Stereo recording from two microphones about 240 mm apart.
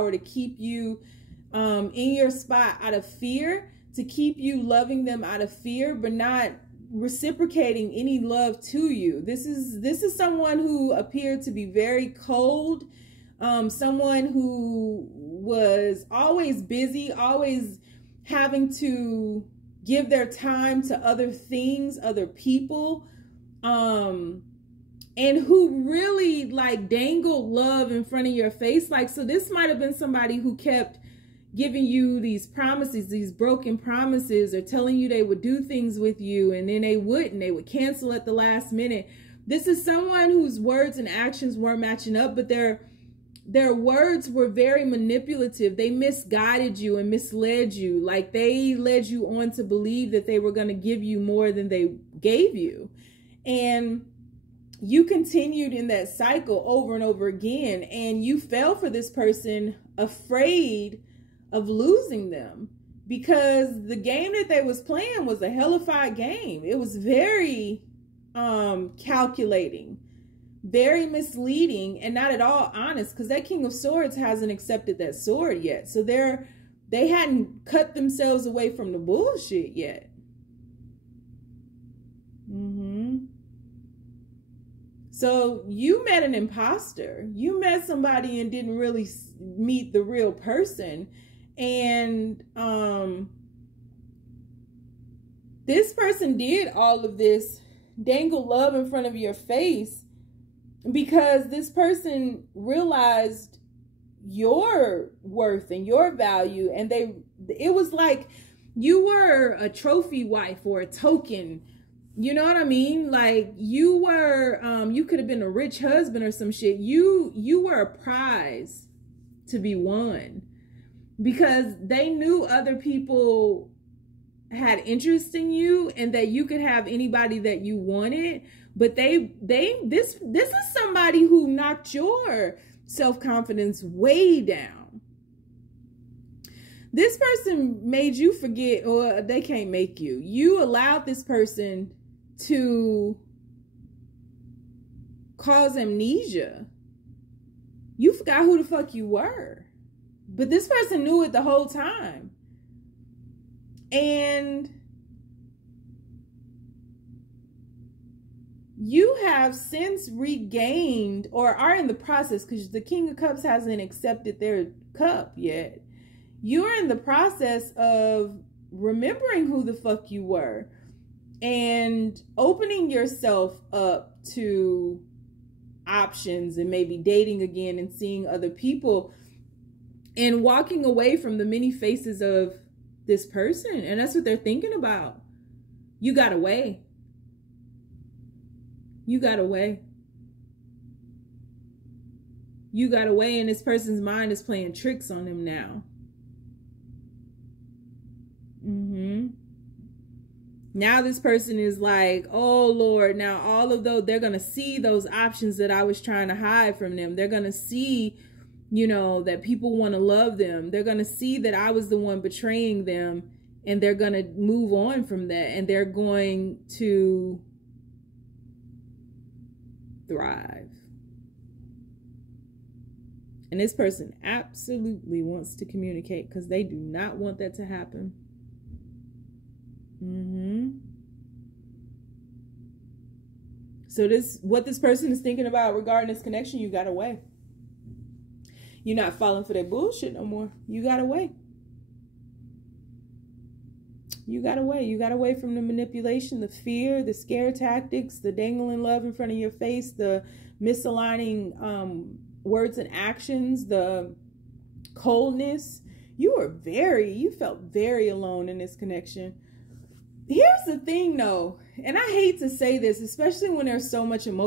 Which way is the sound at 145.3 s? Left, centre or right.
Left.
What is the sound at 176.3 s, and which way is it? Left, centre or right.
A woman's voice, left.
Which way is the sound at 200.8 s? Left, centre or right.
Left.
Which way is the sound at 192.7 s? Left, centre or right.
Left.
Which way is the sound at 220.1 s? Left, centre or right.
Left.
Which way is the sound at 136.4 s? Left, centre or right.
Left.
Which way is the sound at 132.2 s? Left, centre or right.
Left.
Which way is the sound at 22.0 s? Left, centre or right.
Left.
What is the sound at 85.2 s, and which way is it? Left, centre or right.
A woman's voice, left.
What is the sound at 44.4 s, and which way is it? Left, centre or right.
A woman's voice, left.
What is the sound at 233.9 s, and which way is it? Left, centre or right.
A woman's voice, left.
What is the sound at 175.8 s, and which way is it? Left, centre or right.
Speech, left.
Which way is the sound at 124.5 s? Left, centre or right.
Left.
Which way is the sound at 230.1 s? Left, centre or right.
Left.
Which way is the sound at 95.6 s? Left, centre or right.
Left.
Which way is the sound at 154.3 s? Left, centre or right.
Left.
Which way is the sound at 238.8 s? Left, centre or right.
Left.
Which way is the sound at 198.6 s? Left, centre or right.
Left.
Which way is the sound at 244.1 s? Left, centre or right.
Left.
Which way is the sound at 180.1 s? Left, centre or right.
Left.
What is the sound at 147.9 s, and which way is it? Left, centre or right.
A woman's voice, left.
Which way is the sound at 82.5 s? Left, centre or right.
Left.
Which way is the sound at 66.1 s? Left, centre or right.
Left.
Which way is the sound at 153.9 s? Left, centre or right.
Left.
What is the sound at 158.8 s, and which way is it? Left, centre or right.
Speech, left.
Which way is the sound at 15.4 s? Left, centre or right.
Left.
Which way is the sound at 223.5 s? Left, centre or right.
Left.